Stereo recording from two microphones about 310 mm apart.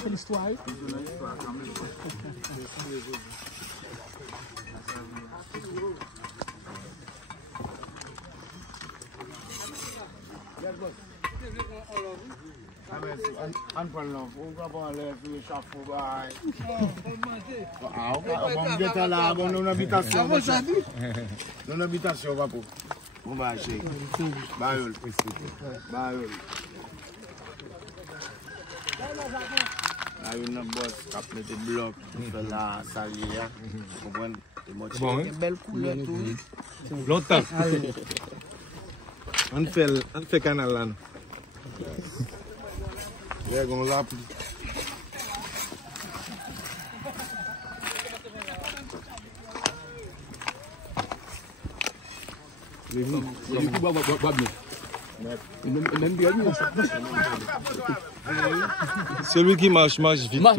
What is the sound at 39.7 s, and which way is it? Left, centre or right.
Speech, centre.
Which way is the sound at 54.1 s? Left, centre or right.
Centre.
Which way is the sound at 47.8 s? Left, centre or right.
Centre.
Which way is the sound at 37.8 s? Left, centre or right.
Centre.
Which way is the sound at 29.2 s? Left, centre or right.
Centre.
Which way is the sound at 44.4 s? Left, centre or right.
Right.